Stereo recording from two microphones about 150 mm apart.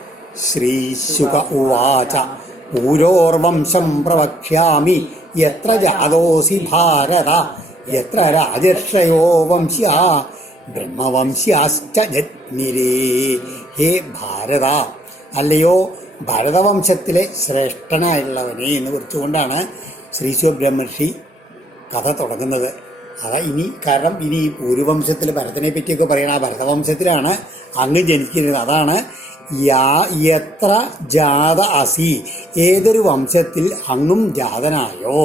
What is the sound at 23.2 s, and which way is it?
Speech, 60° left (ahead or behind).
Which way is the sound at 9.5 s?
50° left (ahead or behind).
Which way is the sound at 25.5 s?
10° right (ahead or behind).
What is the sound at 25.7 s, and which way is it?
Speech, 55° left (ahead or behind).